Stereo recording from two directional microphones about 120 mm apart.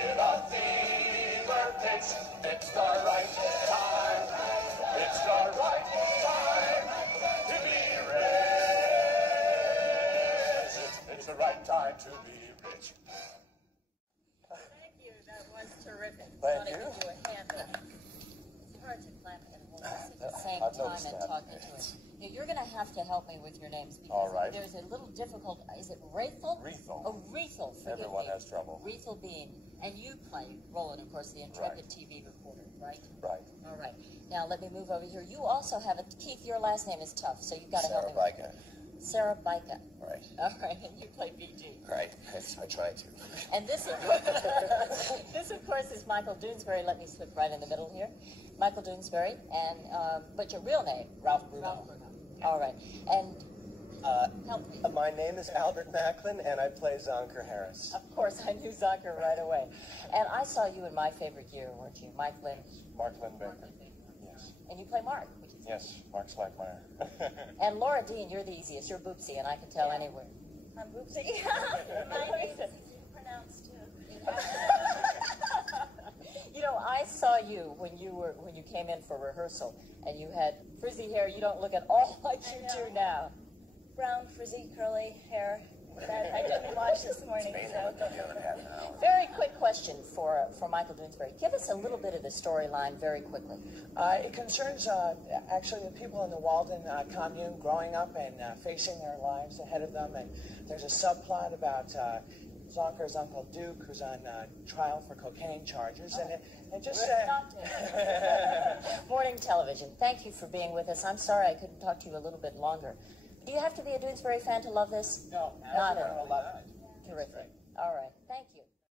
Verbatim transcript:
It's the right time. It's the right time to be rich. It's the right time to be rich. Thank you. That was terrific. Thank you. I want to give you a hand. It's hard to clap and hold this at the same I've time and talking to it. You're going to have to help me with your names because All right. there's a little difficult. Is it Rethel? Rethel. Oh, Rethel. Everyone me. has trouble. Rethel Bean. And you play Roland, of course, the intrepid right. T V reporter, right? Right. All right. Now, let me move over here. You also have a, Keith, your last name is tough, so you've got to help me. Sarah Baika. Sarah Baika. Right. All right, and you play B G. Right. I try to. And this, of course, this, of course, is Michael Doonesbury. Let me slip right in the middle here. Michael Doonesbury, and, um, but your real name? Ralph Bruno. Ralph Bruno. Yeah. All right. And... Uh, Help me. Uh, my name is Albert Macklin, and I play Zonker Harris. Of course, I knew Zonker right away. And I saw you in My Favorite Year, weren't you? Mike Lynn. Mark Lindbaker. Yes. And you play Mark. Which is yes, Mark Slackmeyer. And Laura Dean, you're the easiest. You're Boopsie, and I can tell yeah. anywhere. I'm Boopsie. My name is pronounced too. You know, I saw you when you were when you came in for rehearsal, and you had frizzy hair. You don't look at all like you do now. Brown, frizzy, curly hair that I didn't watch this morning. So. Very quick question for for Michael Doonesbury. Give us a little bit of the storyline very quickly. Uh, it concerns uh, actually the people in the Walden uh, commune growing up and uh, facing their lives ahead of them. And there's a subplot about uh, Zonker's Uncle Duke, who's on uh, trial for cocaine charges. Oh. And it, it just uh, morning television. Thank you for being with us. I'm sorry I couldn't talk to you a little bit longer. Do you have to be a Doonesbury fan to love this? No, not at all. Terrific. All right. Thank you.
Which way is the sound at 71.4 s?
15° right (ahead or behind).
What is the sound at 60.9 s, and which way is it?
Speech, 20° right (ahead or behind).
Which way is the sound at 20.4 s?
25° right (ahead or behind).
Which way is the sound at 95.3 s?
15° right (ahead or behind).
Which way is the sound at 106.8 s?
15° right (ahead or behind).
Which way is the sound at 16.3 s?
20° right (ahead or behind).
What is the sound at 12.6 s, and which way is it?
Music, 15° right (ahead or behind).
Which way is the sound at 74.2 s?
15° right (ahead or behind).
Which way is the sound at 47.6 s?
20° right (ahead or behind).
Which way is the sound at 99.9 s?
15° right (ahead or behind).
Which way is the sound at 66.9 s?
15° right (ahead or behind).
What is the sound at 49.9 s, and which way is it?
A man's voice, 20° right (ahead or behind).